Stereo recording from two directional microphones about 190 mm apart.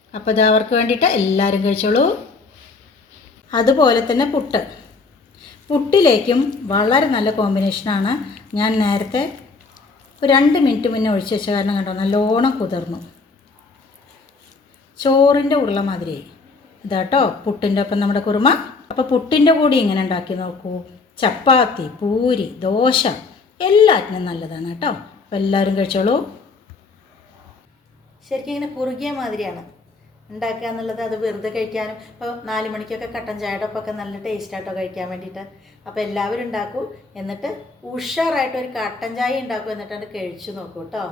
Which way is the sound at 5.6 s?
25° left (ahead or behind).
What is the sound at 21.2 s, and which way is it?
A woman's voice, 30° left (ahead or behind).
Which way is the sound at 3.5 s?
20° left (ahead or behind).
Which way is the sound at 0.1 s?
30° left (ahead or behind).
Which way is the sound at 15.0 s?
25° left (ahead or behind).